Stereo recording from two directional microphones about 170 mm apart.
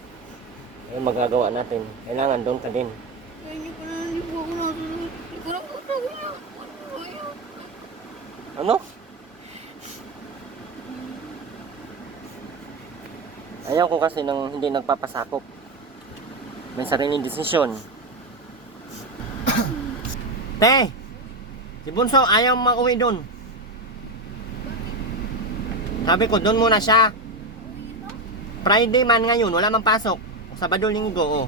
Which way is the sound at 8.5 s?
30° right (ahead or behind).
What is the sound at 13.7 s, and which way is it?
Speech, 25° right (ahead or behind).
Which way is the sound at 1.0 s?
45° right (ahead or behind).